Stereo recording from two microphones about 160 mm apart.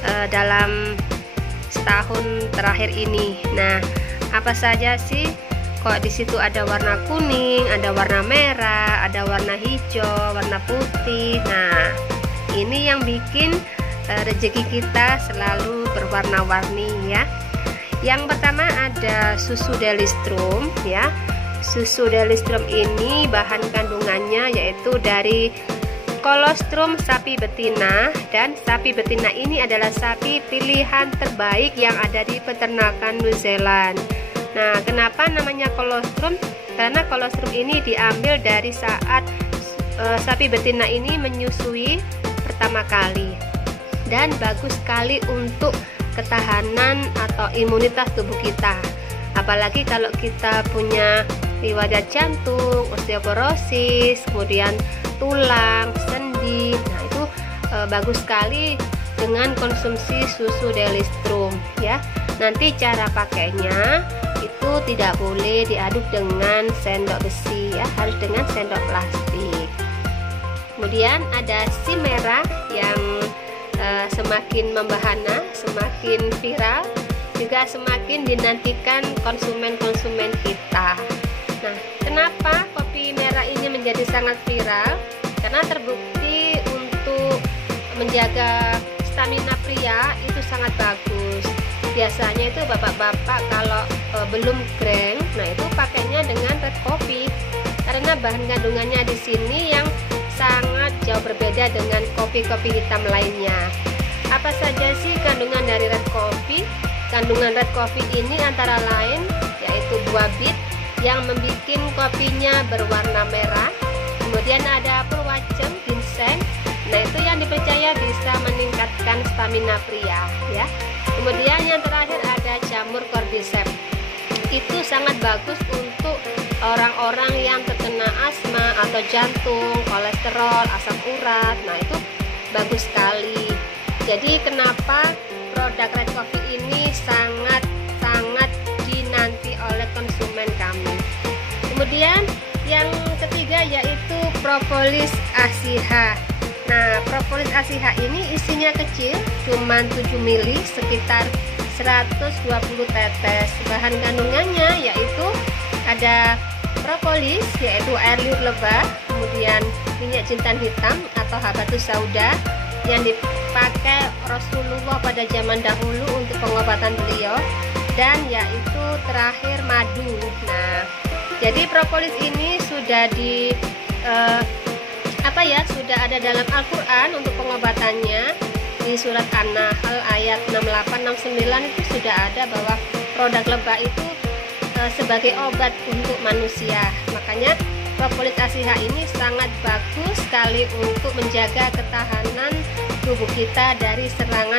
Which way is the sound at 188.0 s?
20° left (ahead or behind).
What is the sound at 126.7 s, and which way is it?
Music, 25° left (ahead or behind).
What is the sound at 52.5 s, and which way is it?
Speech, centre (ahead or behind).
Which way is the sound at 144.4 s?
20° left (ahead or behind).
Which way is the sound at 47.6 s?
Centre (ahead or behind).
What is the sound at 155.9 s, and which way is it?
Speech, 20° left (ahead or behind).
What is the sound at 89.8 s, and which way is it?
Speech, 20° left (ahead or behind).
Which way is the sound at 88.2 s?
20° left (ahead or behind).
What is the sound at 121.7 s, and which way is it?
Music, 25° left (ahead or behind).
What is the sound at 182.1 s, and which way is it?
Speech, 20° left (ahead or behind).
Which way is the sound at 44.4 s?
15° left (ahead or behind).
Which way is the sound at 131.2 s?
25° left (ahead or behind).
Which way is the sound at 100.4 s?
20° left (ahead or behind).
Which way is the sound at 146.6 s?
15° left (ahead or behind).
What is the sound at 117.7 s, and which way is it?
Music, 25° left (ahead or behind).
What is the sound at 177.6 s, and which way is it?
Speech, 20° left (ahead or behind).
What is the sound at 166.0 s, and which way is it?
Music, centre (ahead or behind).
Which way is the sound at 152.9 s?
20° left (ahead or behind).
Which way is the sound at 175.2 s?
25° left (ahead or behind).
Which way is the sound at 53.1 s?
10° left (ahead or behind).